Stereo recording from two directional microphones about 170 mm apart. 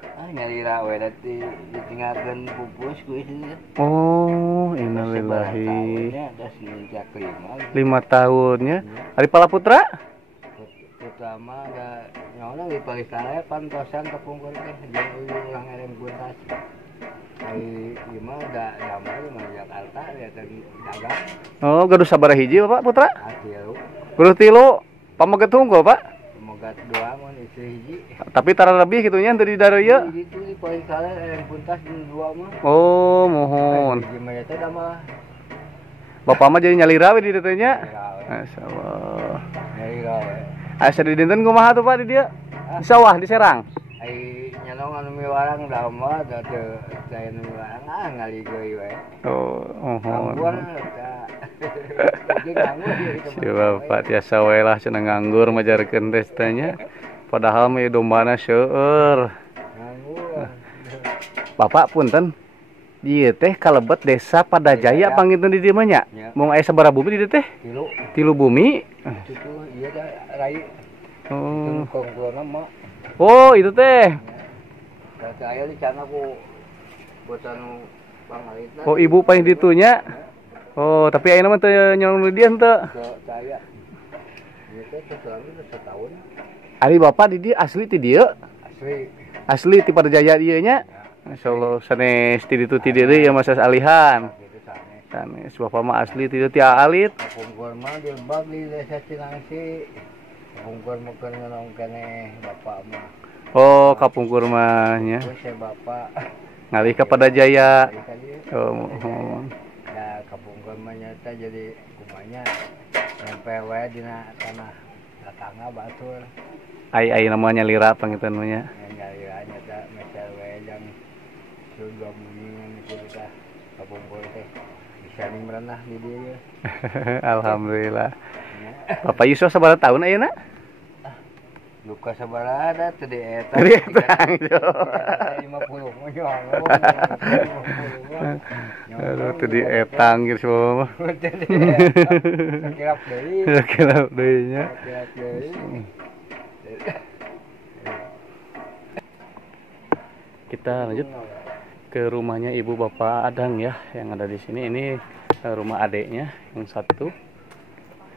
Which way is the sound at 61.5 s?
25° right (ahead or behind).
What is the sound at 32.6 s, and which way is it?
Speech, 20° left (ahead or behind).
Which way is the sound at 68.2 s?
10° left (ahead or behind).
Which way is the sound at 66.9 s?
5° left (ahead or behind).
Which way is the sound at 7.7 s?
5° right (ahead or behind).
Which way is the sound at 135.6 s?
5° left (ahead or behind).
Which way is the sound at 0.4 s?
25° right (ahead or behind).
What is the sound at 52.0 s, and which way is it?
Speech, 5° right (ahead or behind).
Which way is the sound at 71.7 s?
10° right (ahead or behind).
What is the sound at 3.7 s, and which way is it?
Speech, 15° right (ahead or behind).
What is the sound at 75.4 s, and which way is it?
Speech, 30° right (ahead or behind).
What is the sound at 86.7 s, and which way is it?
Speech, 20° right (ahead or behind).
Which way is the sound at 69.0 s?
5° right (ahead or behind).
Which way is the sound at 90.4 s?
20° right (ahead or behind).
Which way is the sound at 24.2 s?
Centre (ahead or behind).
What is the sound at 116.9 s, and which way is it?
Speech, 5° right (ahead or behind).